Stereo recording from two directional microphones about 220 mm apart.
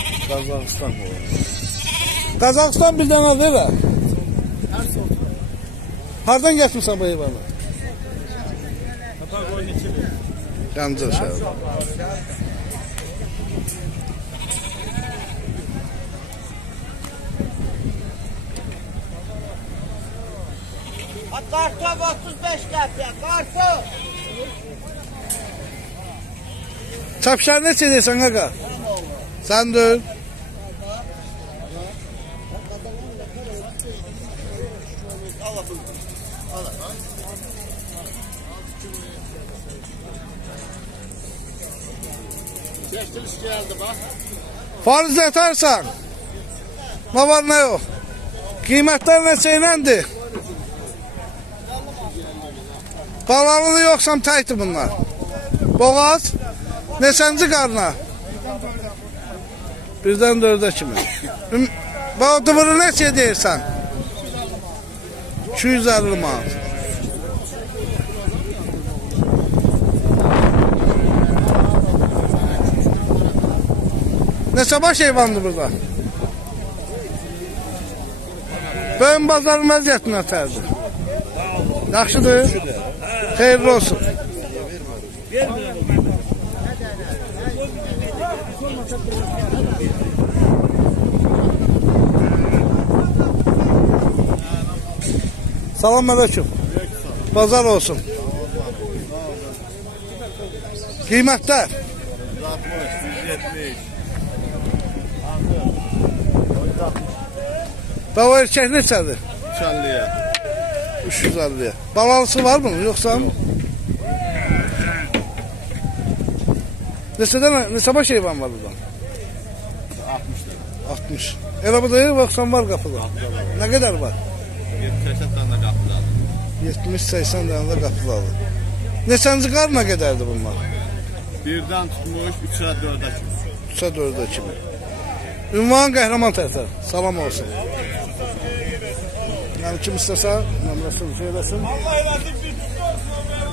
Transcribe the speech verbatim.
Qozog'iston bo'lar. Qozog'iston bizdan avval. Har so'z. Hardan getmisan bu hayvanı? Gamca şəhəri. Kartop otuz beş qəpiyə, kartop. Çapşar neçə deyəsən qaqa? Sən dön. Fariz yatarsan. Ne var ne yok. Kıymetler neçəyinəndir? Qalalılı yoxsam təkdir bunlar. Boğaz neçənci qarına? Birdən dördə kimi. Bağdımırı neçə deyirsən? iki yüz əlli manat. Neçə baş heyvandır burada? Böyün bazarın vəziyyətin ətərdir. Yaxşıdır. Xeyirli olsun. Salam aleyküm. Bazar olsun. Qiymətlər? Və o erkək neçədir? üç əlliyə. üç yüz əlliyə. Balalısı var mı? Yoxsa? Neçə baş heyvan var buradan? altmış. altmış. Elə bu da yoxsa var qapıda? Nə qədər var? yetmiş səksən dənə qapıdadır. yetmiş səksən dənə qapıdadır. Neçənci qar nə qədərdir bunlar? Birdən tutmuş üçə dördə kimi. üçə dördə kimi. Ünvan Qəhrəman Tərtər. Salam olsun. Yəni kim istəsə, nömrəsini söyləsin.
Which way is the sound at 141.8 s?
35° right (ahead or behind).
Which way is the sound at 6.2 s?
15° left (ahead or behind).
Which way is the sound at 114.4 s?
55° right (ahead or behind).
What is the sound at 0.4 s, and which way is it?
Speech, 10° left (ahead or behind).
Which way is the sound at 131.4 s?
50° left (ahead or behind).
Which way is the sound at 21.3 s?
30° right (ahead or behind).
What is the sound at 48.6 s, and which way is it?
Speech, 5° left (ahead or behind).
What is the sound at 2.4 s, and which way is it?
Speech, 15° left (ahead or behind).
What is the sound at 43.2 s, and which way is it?
Vehicle, 55° left (ahead or behind).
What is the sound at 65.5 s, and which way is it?
Speech, centre (ahead or behind).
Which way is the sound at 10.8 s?
Centre (ahead or behind).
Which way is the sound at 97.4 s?
Centre (ahead or behind).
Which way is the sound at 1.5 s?
50° right (ahead or behind).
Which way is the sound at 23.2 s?
40° right (ahead or behind).